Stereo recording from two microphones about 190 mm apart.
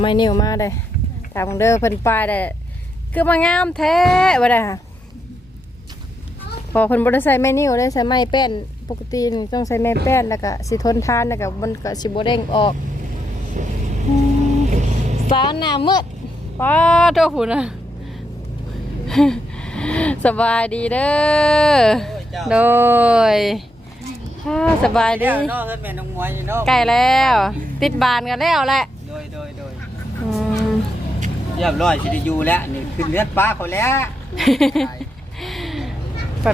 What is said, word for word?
ไม่นิ่วมาเลยถามเด้อเพิ่นปลายเลยคือมางามแท้วะเด้อพอเพิ่นบ่ได้ใส่ไม้นิ่วได้ใส่ไม้แป้นปกตินี่ต้องใส่ไม้แป้นแล้วก็สิทนทานแล้วก็มันก็สิบ่เด้งออกสาวหน้ามืดป้าโตหุ่นน่ะสบายดีเด้อโดยสบายดีใกล้แล้วติดบานกันแล้วแหละโดยโดยโดยเรียบร้อยสิได้อยู่แล้วนี่ขึ้นเลือดป้าเขาแล้ว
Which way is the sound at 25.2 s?
10° right (ahead or behind).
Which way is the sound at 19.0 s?
5° left (ahead or behind).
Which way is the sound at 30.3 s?
Centre (ahead or behind).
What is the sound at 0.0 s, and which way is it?
A woman's voice, 25° left (ahead or behind).